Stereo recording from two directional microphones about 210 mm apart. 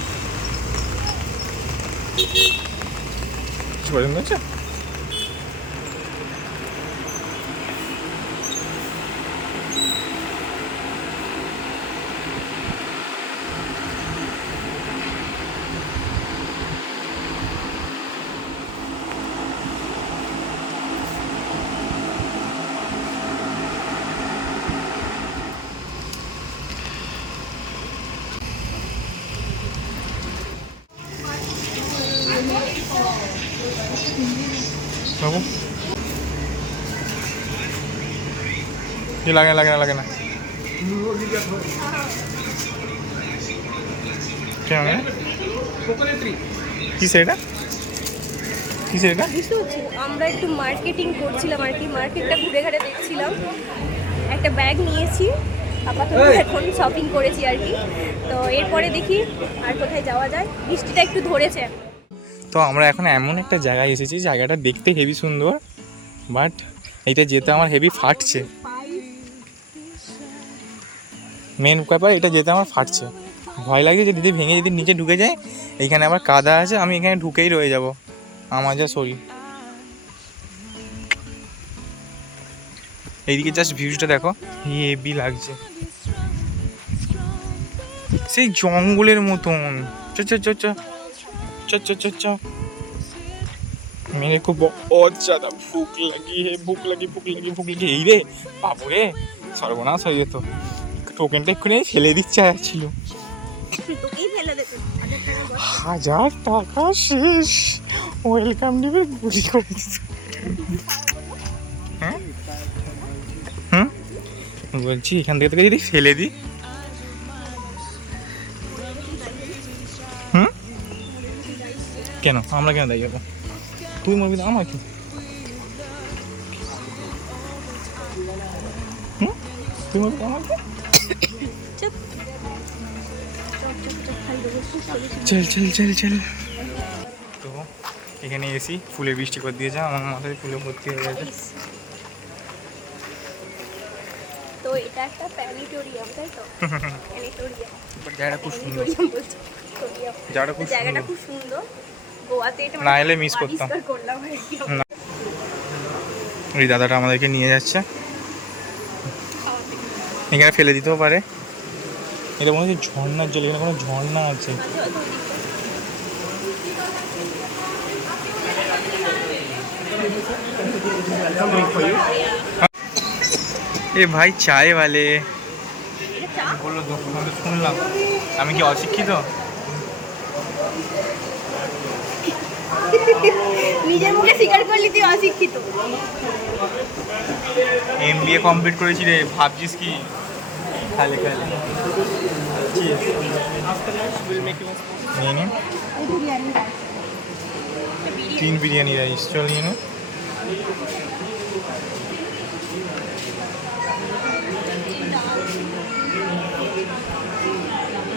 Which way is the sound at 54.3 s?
5° left (ahead or behind).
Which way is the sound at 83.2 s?
5° right (ahead or behind).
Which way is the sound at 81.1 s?
5° right (ahead or behind).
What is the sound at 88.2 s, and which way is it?
Speech, 20° right (ahead or behind).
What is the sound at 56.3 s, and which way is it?
Speech, 5° left (ahead or behind).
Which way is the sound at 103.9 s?
60° right (ahead or behind).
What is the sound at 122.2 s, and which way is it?
Speech, 40° right (ahead or behind).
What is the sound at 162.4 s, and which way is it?
Speech, 30° right (ahead or behind).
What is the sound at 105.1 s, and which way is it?
Speech, 20° right (ahead or behind).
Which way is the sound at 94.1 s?
30° right (ahead or behind).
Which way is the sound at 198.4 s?
15° right (ahead or behind).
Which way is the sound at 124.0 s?
40° right (ahead or behind).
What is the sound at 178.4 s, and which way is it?
Speech, 5° left (ahead or behind).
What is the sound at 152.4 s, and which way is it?
Speech, 15° right (ahead or behind).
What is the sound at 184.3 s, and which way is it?
A woman's voice, 55° right (ahead or behind).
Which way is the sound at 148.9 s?
15° right (ahead or behind).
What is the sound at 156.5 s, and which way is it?
Speech, 10° right (ahead or behind).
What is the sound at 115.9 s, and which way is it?
Speech, 10° right (ahead or behind).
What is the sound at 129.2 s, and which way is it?
Speech, 20° right (ahead or behind).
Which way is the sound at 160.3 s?
15° right (ahead or behind).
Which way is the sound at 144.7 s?
20° right (ahead or behind).